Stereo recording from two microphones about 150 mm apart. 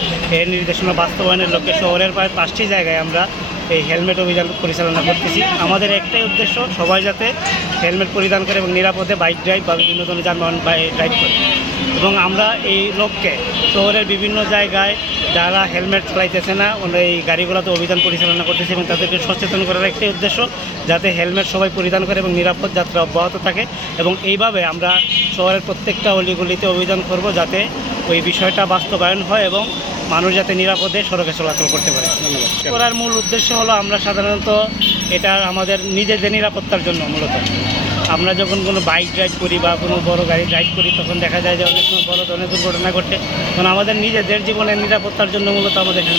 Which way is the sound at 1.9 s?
20° right (ahead or behind).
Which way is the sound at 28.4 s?
15° right (ahead or behind).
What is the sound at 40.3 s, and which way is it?
Speech, 20° right (ahead or behind).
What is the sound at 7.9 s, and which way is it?
Speech, 20° right (ahead or behind).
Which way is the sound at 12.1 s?
15° right (ahead or behind).